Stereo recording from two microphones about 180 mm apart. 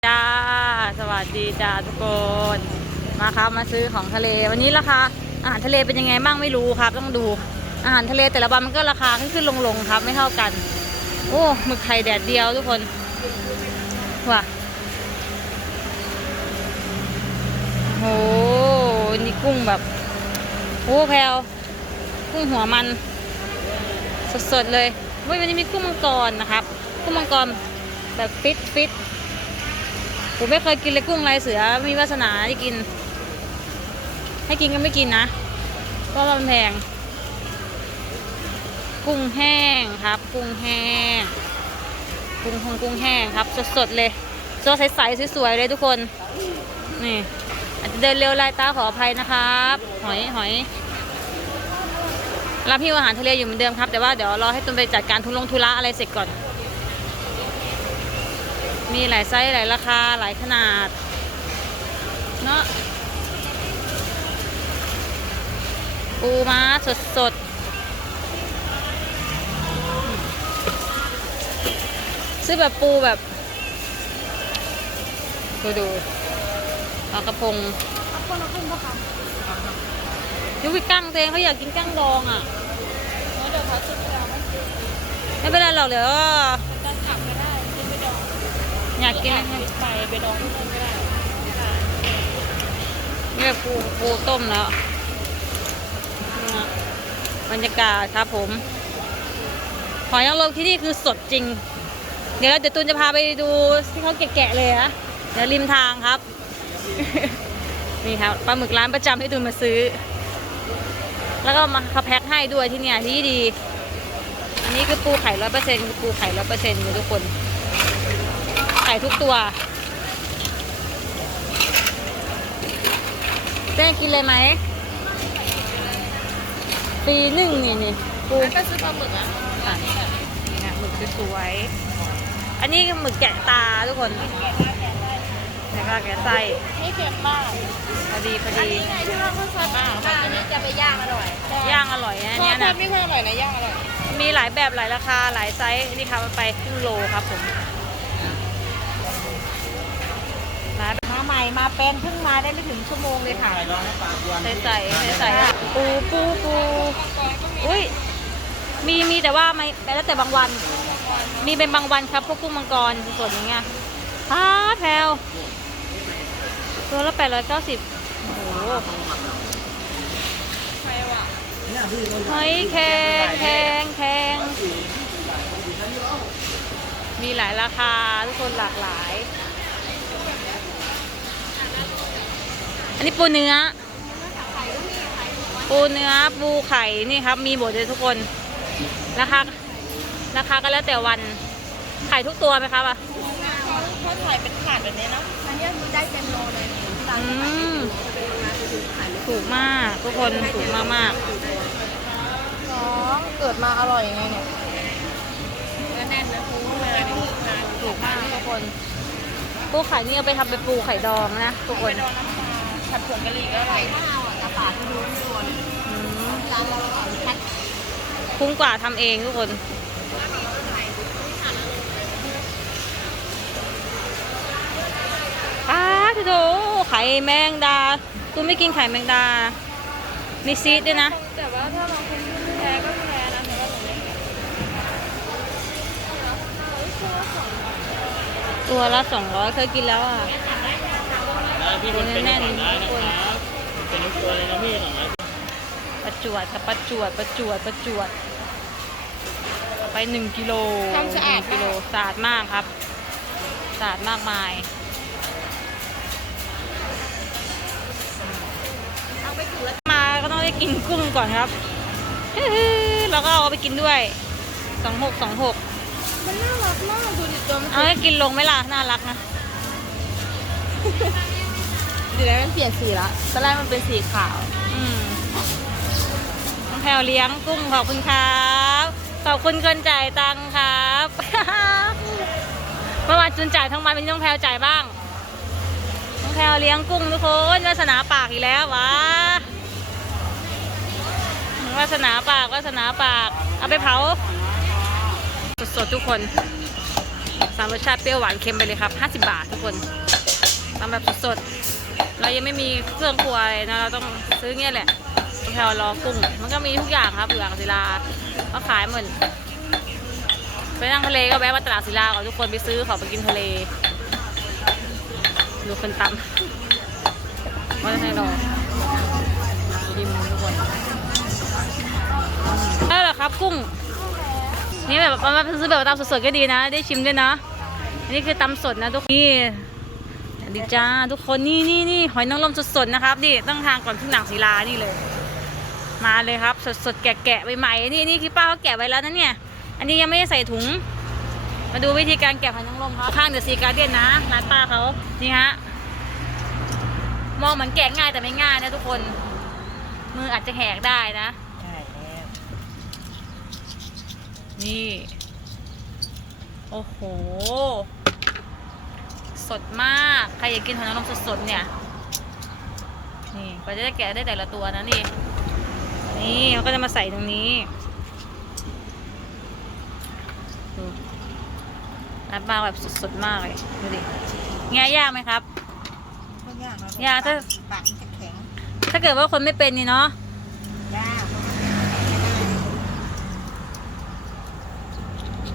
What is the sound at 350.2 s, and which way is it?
Speech, 5° right (ahead or behind).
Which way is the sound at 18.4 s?
5° left (ahead or behind).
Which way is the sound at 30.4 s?
Centre (ahead or behind).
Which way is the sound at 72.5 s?
20° right (ahead or behind).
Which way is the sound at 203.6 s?
20° right (ahead or behind).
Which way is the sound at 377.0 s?
5° left (ahead or behind).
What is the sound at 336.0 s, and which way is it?
Speech, 10° left (ahead or behind).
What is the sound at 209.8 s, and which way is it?
Speech, 20° left (ahead or behind).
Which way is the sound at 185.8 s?
5° right (ahead or behind).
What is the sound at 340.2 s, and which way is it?
Speech, 10° left (ahead or behind).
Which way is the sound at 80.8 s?
Centre (ahead or behind).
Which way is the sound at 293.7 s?
10° left (ahead or behind).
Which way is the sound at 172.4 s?
5° left (ahead or behind).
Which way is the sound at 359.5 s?
Centre (ahead or behind).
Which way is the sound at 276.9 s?
5° left (ahead or behind).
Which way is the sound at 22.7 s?
Centre (ahead or behind).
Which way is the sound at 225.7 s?
5° right (ahead or behind).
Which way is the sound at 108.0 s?
5° right (ahead or behind).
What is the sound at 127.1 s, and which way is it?
Speech, 20° left (ahead or behind).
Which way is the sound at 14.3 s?
15° left (ahead or behind).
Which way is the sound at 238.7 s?
5° left (ahead or behind).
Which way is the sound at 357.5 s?
Centre (ahead or behind).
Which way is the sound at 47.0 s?
5° right (ahead or behind).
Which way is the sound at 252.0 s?
Centre (ahead or behind).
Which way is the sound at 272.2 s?
30° right (ahead or behind).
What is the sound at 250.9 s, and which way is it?
A woman's voice, 50° left (ahead or behind).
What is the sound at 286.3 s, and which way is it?
Speech, 15° left (ahead or behind).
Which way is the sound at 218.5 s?
Centre (ahead or behind).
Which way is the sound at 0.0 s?
5° left (ahead or behind).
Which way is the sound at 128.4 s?
55° left (ahead or behind).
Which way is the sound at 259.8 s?
5° left (ahead or behind).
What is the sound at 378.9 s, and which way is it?
Speech, 15° left (ahead or behind).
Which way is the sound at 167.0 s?
5° right (ahead or behind).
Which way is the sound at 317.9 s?
10° right (ahead or behind).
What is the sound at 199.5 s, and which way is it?
Speech, 5° left (ahead or behind).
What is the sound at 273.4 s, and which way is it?
Speech, 5° right (ahead or behind).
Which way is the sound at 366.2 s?
5° left (ahead or behind).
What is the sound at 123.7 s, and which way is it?
Speech, 20° left (ahead or behind).